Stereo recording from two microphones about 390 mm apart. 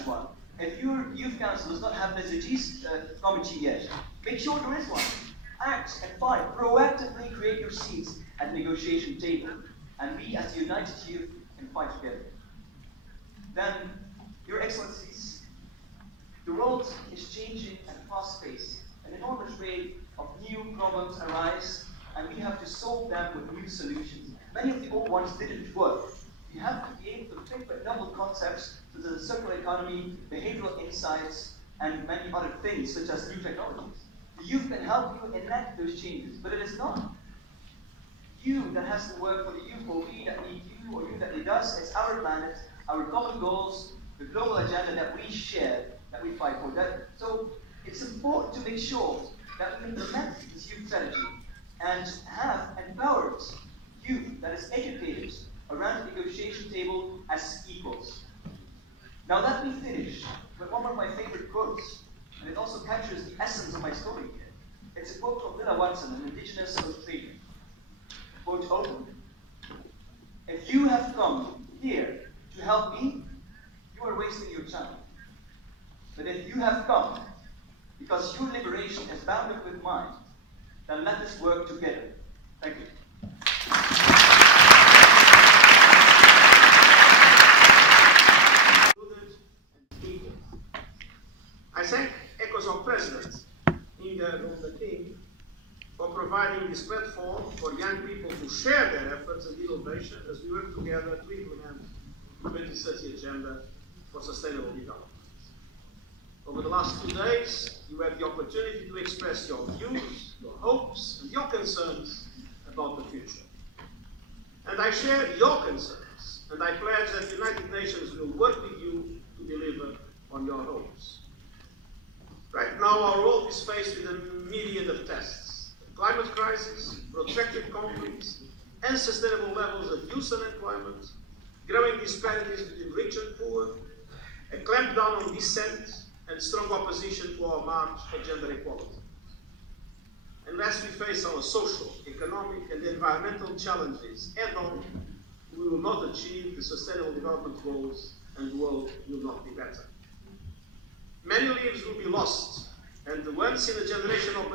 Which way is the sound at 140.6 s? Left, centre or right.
Right.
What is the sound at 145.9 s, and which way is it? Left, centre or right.
A man's voice, right.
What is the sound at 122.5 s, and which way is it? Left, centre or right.
A man's voice, right.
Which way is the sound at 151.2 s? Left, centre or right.
Right.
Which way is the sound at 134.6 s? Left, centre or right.
Right.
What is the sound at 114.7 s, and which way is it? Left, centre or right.
A man's voice, right.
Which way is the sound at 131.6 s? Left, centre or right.
Right.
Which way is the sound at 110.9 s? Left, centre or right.
Right.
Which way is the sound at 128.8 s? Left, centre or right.
Right.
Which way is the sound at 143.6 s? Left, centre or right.
Right.